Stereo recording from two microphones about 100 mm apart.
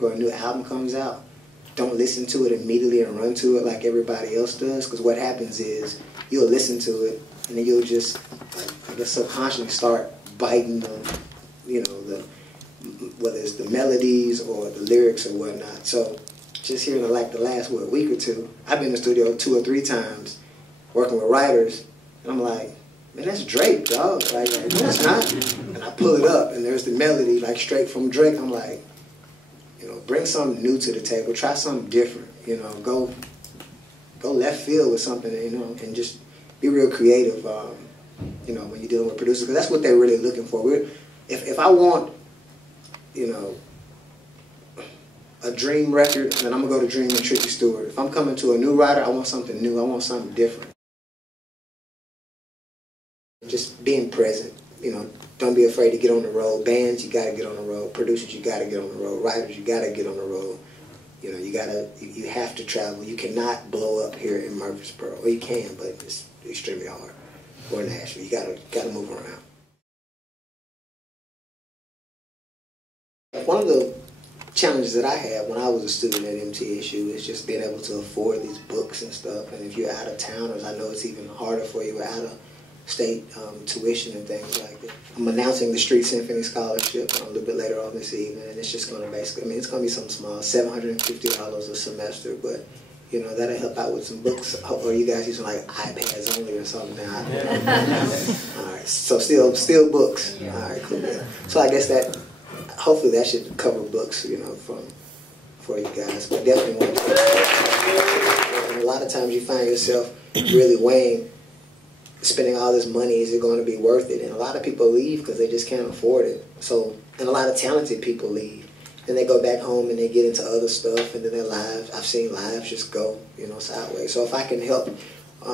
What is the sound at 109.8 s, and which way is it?
Speech, 55° right (ahead or behind).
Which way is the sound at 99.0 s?
10° right (ahead or behind).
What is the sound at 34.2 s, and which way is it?
A man's voice, 10° right (ahead or behind).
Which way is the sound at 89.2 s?
10° right (ahead or behind).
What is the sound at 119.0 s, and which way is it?
Speech, 10° right (ahead or behind).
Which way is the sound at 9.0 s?
5° right (ahead or behind).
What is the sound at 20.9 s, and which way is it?
A man's voice, 10° right (ahead or behind).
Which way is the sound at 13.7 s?
10° right (ahead or behind).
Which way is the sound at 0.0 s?
10° right (ahead or behind).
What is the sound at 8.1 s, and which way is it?
Speech, 45° left (ahead or behind).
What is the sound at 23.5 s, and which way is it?
Speech, 40° right (ahead or behind).